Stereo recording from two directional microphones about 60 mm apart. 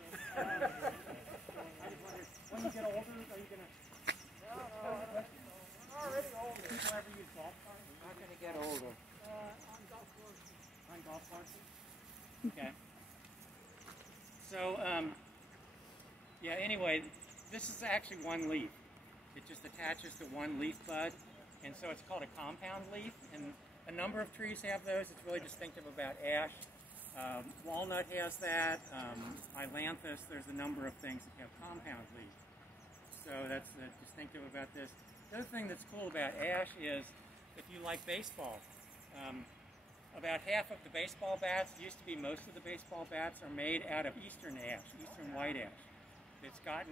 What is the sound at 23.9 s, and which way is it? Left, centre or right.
Speech, left.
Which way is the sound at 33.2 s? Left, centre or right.
Left.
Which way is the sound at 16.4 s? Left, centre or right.
Left.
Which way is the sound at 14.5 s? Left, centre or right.
Centre.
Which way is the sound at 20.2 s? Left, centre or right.
Centre.